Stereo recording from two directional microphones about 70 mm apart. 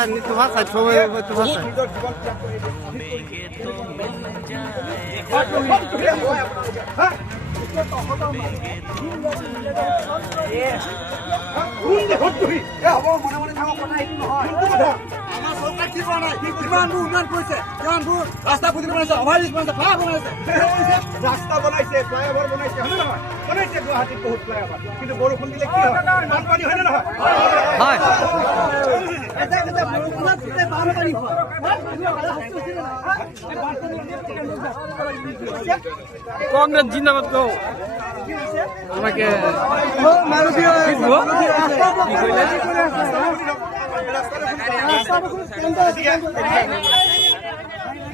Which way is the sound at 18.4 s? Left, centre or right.
Left.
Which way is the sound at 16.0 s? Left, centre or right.
Left.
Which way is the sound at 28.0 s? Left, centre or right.
Left.